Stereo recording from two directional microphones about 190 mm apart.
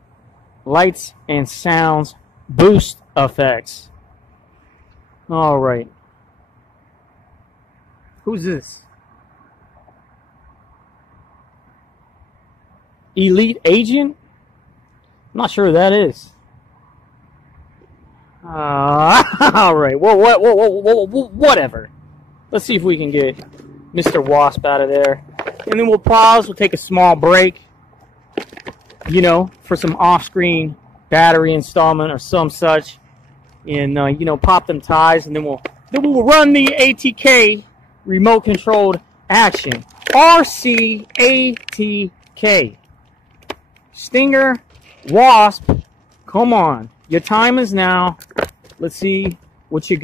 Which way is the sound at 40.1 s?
5° left (ahead or behind).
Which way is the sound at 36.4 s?
Centre (ahead or behind).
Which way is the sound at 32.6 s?
5° left (ahead or behind).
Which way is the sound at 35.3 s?
Centre (ahead or behind).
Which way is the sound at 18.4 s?
10° left (ahead or behind).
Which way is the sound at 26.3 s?
5° left (ahead or behind).